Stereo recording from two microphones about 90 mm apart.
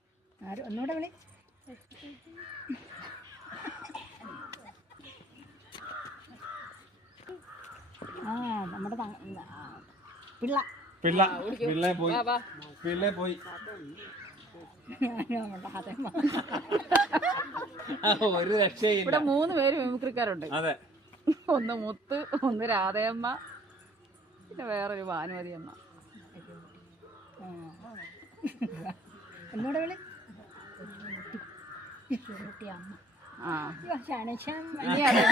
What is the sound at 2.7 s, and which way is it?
Speech, 25° right (ahead or behind).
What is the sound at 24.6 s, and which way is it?
A woman's voice, 30° right (ahead or behind).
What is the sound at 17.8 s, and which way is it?
A man's voice, 50° right (ahead or behind).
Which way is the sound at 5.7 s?
65° left (ahead or behind).